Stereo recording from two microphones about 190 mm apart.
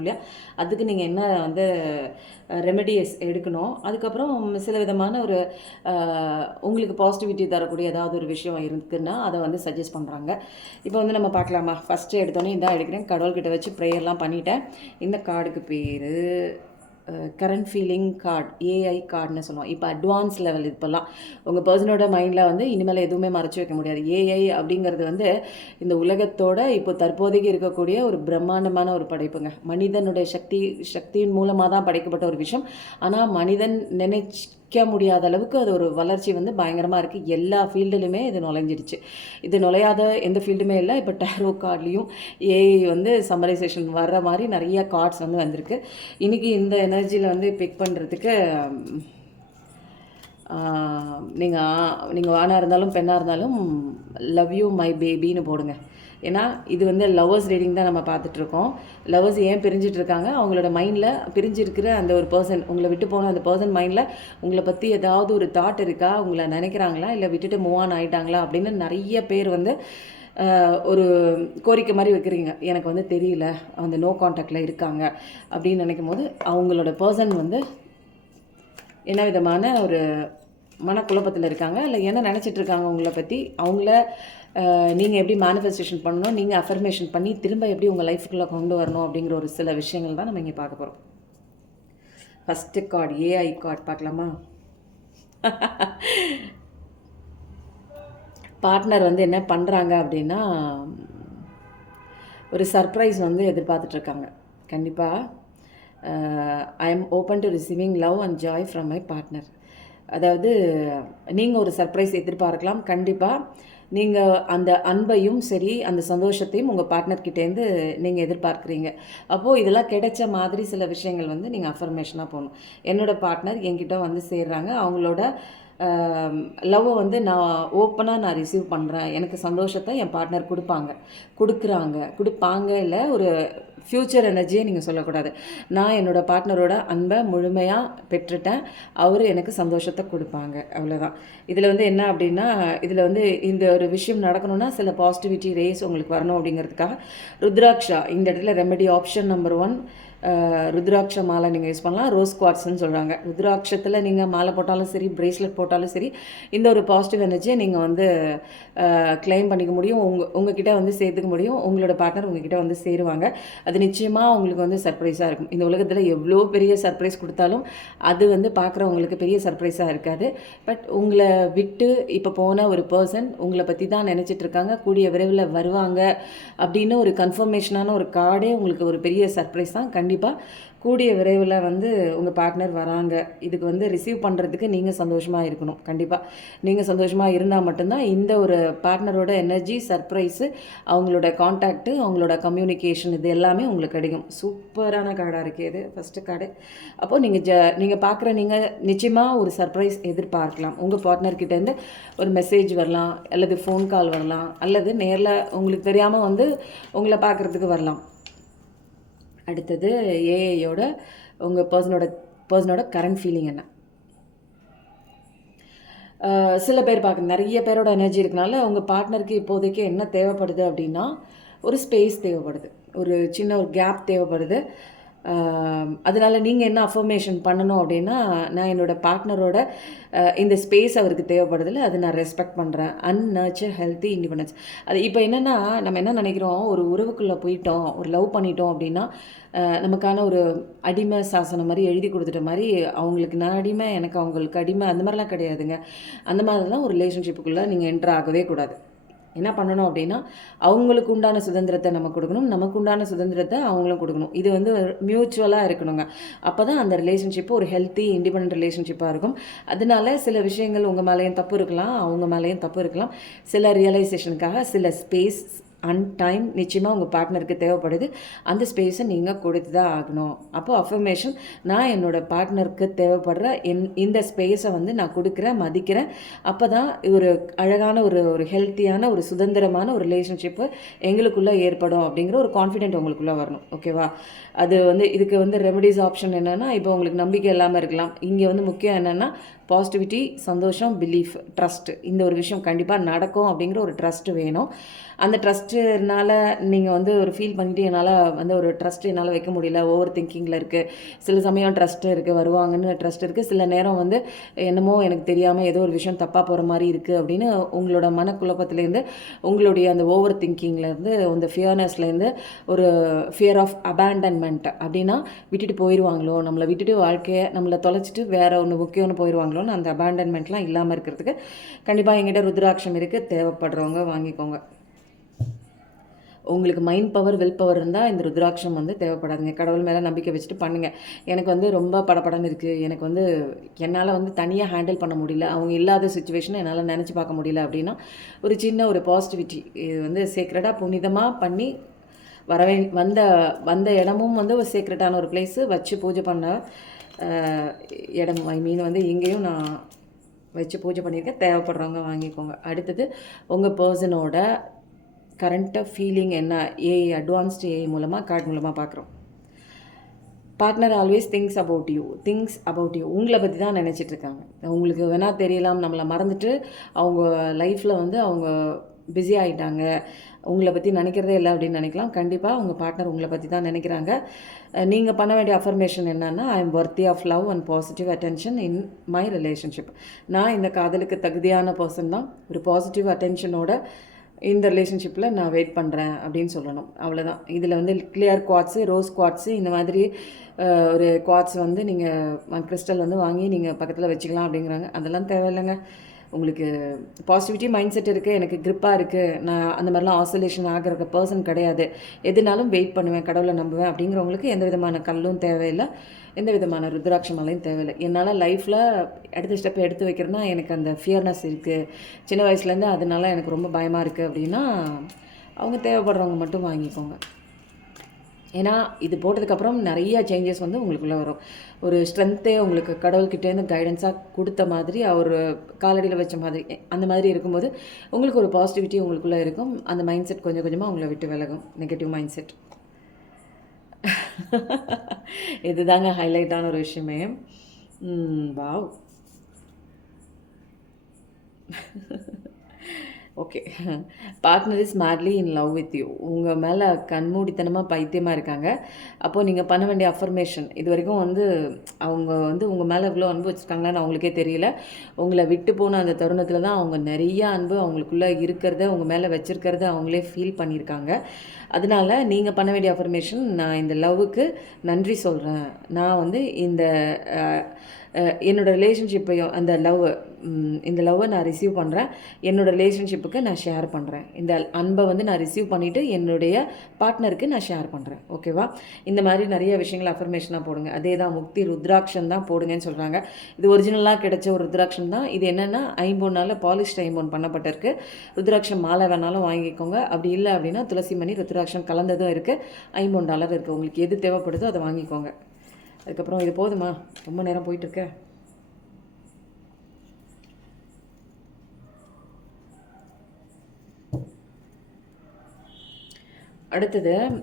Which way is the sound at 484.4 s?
40° left (ahead or behind).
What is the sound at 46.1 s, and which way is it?
Speech, 25° left (ahead or behind).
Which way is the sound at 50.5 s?
45° left (ahead or behind).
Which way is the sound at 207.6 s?
40° left (ahead or behind).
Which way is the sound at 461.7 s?
40° left (ahead or behind).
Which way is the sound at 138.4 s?
45° left (ahead or behind).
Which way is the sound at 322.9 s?
45° left (ahead or behind).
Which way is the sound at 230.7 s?
40° left (ahead or behind).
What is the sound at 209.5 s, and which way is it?
A woman's voice, 45° left (ahead or behind).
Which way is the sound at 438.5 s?
40° left (ahead or behind).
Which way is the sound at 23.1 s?
40° left (ahead or behind).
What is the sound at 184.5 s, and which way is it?
A woman's voice, 40° left (ahead or behind).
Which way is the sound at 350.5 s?
45° left (ahead or behind).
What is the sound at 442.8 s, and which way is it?
A woman's voice, 40° left (ahead or behind).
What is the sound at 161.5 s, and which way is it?
Speech, 45° left (ahead or behind).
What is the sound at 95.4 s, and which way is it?
A woman's voice, 40° left (ahead or behind).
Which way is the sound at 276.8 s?
40° left (ahead or behind).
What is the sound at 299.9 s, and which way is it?
Speech, 40° left (ahead or behind).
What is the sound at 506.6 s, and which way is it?
A woman's voice, 45° left (ahead or behind).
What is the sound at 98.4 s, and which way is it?
A woman's voice, 35° left (ahead or behind).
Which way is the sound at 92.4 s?
45° left (ahead or behind).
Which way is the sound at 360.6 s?
40° left (ahead or behind).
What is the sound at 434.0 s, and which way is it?
Speech, 40° left (ahead or behind).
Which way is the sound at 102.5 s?
40° left (ahead or behind).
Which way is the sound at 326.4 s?
45° left (ahead or behind).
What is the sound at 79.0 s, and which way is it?
A woman's voice, 45° left (ahead or behind).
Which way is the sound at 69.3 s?
40° left (ahead or behind).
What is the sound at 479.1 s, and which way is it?
A woman's voice, 45° left (ahead or behind).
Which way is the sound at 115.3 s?
40° left (ahead or behind).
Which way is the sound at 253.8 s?
50° left (ahead or behind).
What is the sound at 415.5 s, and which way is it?
Speech, 45° left (ahead or behind).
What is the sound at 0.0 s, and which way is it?
Speech, 30° left (ahead or behind).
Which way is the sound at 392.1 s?
45° left (ahead or behind).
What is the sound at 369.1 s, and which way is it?
Speech, 40° left (ahead or behind).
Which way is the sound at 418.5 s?
45° left (ahead or behind).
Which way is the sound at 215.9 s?
30° left (ahead or behind).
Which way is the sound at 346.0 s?
40° left (ahead or behind).